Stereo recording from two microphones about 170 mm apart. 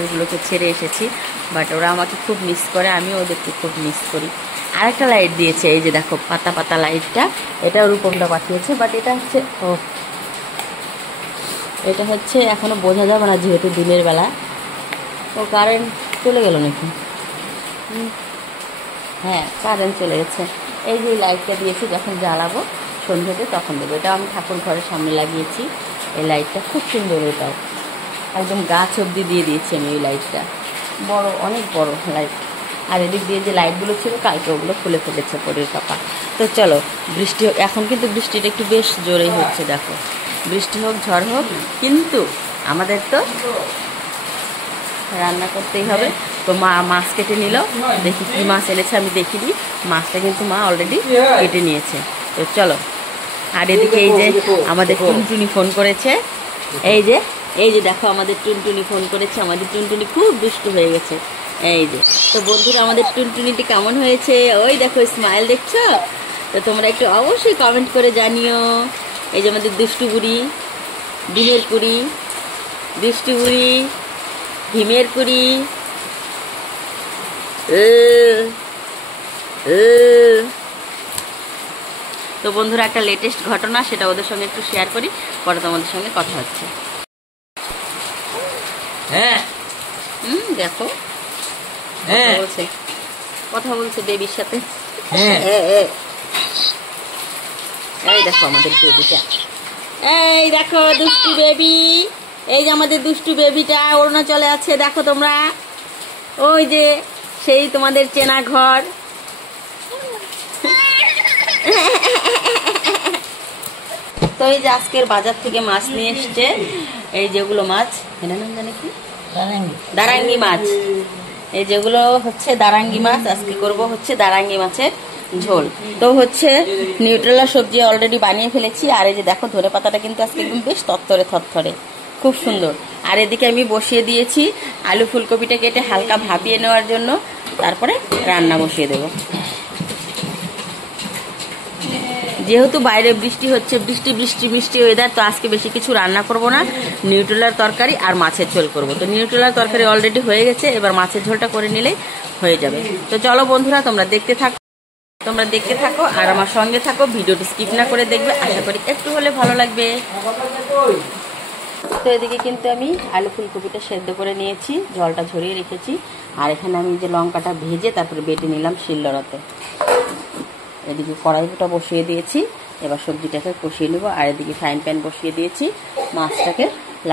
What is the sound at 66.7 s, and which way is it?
Speech, 35° left (ahead or behind).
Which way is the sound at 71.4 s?
15° left (ahead or behind).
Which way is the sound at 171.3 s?
15° left (ahead or behind).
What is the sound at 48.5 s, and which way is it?
Speech, 10° right (ahead or behind).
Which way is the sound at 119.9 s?
Centre (ahead or behind).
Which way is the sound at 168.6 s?
10° left (ahead or behind).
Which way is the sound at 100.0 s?
35° left (ahead or behind).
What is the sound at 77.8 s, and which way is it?
Speech, 10° left (ahead or behind).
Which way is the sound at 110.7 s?
30° right (ahead or behind).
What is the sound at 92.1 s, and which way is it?
Speech, 20° right (ahead or behind).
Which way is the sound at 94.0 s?
Centre (ahead or behind).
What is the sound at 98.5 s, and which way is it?
Speech, 20° right (ahead or behind).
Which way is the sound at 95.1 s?
15° right (ahead or behind).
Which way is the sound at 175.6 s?
20° left (ahead or behind).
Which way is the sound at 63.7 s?
35° left (ahead or behind).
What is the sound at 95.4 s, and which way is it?
Speech, 5° left (ahead or behind).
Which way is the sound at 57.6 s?
35° left (ahead or behind).